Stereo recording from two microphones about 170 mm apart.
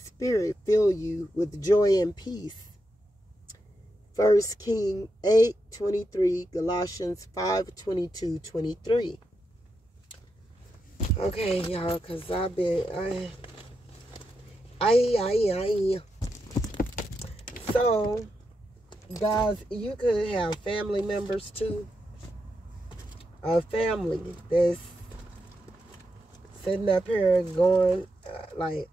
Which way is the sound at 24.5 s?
30° left (ahead or behind).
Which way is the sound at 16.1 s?
25° left (ahead or behind).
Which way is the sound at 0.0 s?
20° left (ahead or behind).